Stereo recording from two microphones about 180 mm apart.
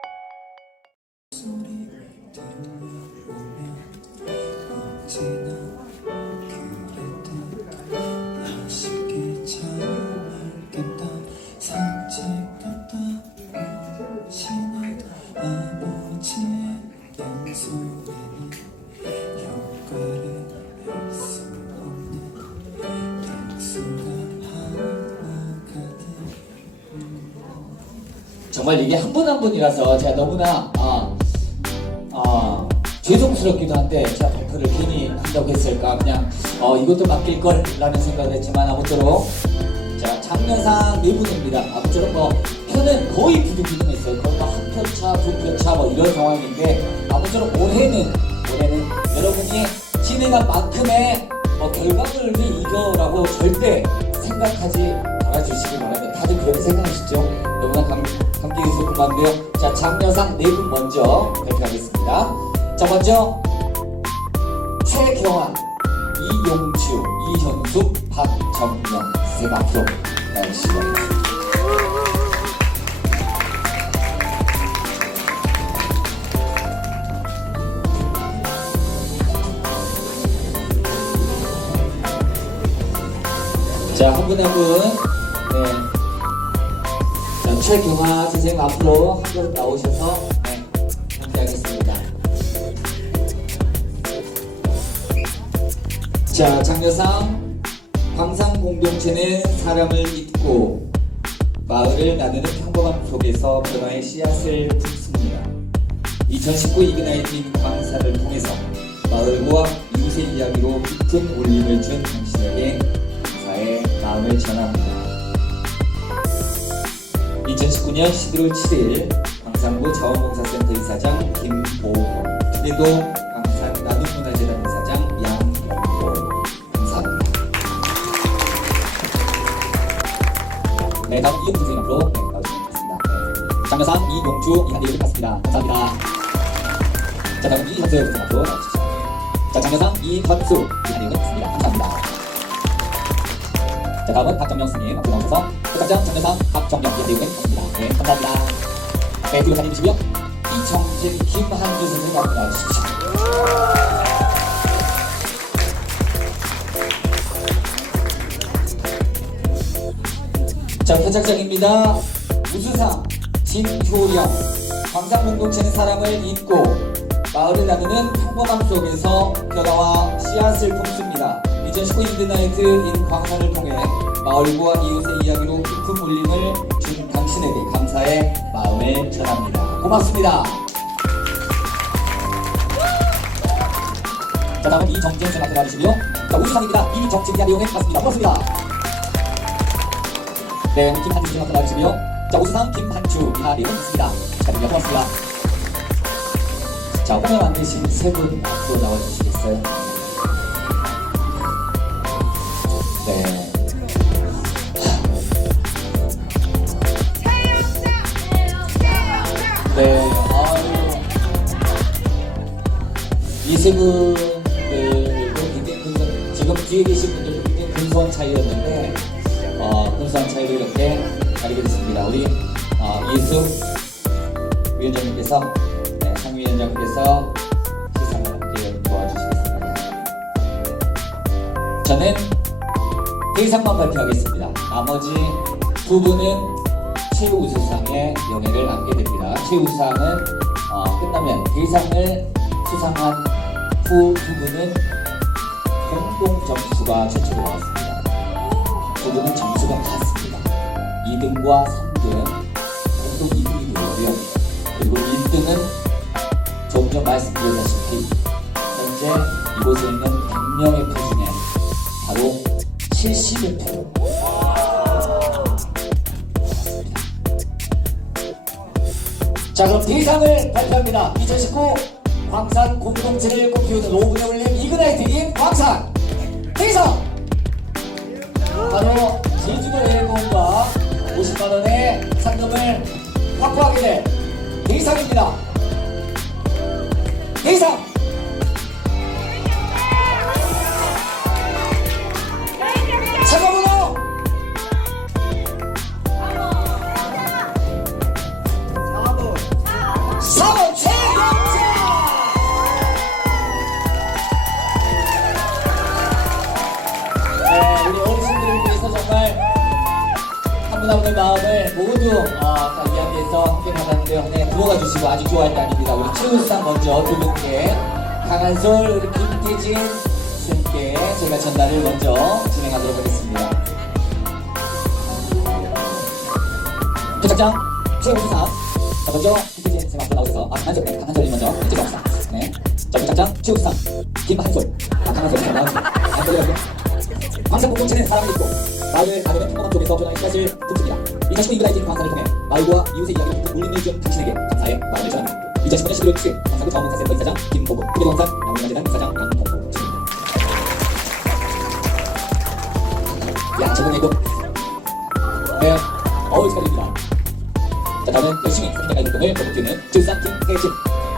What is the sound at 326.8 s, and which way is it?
Music, centre (ahead or behind).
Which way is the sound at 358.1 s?
Centre (ahead or behind).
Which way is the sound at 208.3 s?
Centre (ahead or behind).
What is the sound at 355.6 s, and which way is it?
Music, centre (ahead or behind).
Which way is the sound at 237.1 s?
Centre (ahead or behind).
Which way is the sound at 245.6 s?
Centre (ahead or behind).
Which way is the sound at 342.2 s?
Centre (ahead or behind).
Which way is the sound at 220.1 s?
Centre (ahead or behind).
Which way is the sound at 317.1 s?
Centre (ahead or behind).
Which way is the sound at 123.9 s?
Centre (ahead or behind).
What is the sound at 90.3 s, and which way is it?
Music, centre (ahead or behind).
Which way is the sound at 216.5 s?
Centre (ahead or behind).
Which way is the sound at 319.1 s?
Centre (ahead or behind).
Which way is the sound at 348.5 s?
Centre (ahead or behind).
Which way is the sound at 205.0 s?
Centre (ahead or behind).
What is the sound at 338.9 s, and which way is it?
Music, centre (ahead or behind).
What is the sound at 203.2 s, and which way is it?
Music, centre (ahead or behind).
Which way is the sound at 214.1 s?
Centre (ahead or behind).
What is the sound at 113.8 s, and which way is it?
Music, centre (ahead or behind).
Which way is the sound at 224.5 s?
Centre (ahead or behind).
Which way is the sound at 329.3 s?
Centre (ahead or behind).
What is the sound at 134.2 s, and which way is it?
Speech, centre (ahead or behind).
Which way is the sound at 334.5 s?
Centre (ahead or behind).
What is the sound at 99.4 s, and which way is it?
Music, centre (ahead or behind).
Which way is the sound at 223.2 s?
Centre (ahead or behind).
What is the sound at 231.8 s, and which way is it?
Music, centre (ahead or behind).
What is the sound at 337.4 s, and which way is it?
Music, centre (ahead or behind).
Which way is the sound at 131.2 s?
Centre (ahead or behind).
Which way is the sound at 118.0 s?
Centre (ahead or behind).